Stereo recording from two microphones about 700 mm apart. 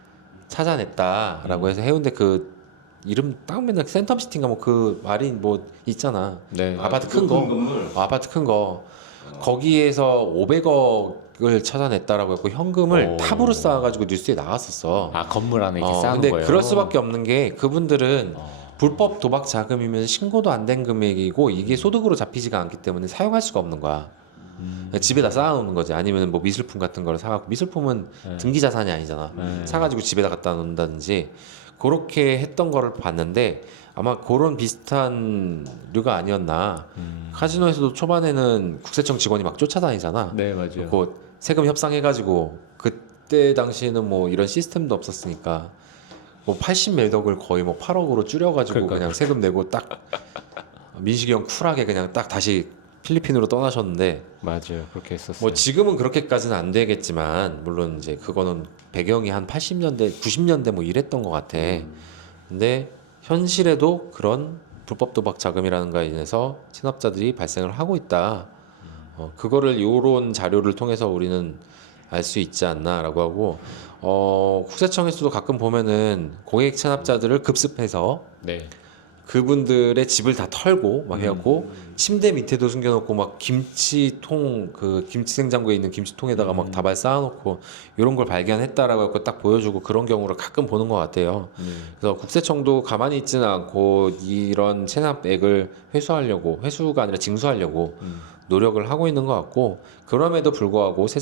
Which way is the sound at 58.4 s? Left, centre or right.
Right.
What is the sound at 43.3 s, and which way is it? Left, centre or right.
Speech, right.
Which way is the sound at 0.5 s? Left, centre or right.
Right.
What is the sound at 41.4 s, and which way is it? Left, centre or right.
Speech, right.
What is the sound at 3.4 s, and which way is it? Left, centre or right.
Speech, right.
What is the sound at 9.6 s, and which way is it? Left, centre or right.
Speech, right.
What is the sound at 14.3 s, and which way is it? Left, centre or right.
Speech, right.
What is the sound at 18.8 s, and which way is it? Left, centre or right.
Speech, right.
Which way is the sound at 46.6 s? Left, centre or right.
Right.